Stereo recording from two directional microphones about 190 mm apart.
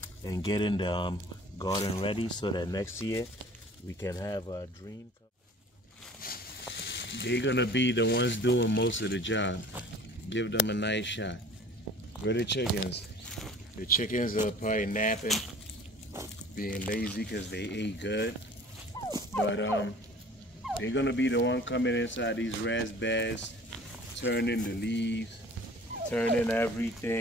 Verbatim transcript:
and getting the um, garden ready so that next year we can have a dream. They're gonna be the ones doing most of the job. Give them a nice shot. Where are the chickens? The chickens are probably napping, being lazy because they ate good. But um, they're gonna be the one coming inside these raspberries, turning the leaves, turning everything.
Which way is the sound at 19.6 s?
80° left.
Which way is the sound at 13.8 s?
45° left (ahead or behind).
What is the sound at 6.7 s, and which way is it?
Speech, 65° left (ahead or behind).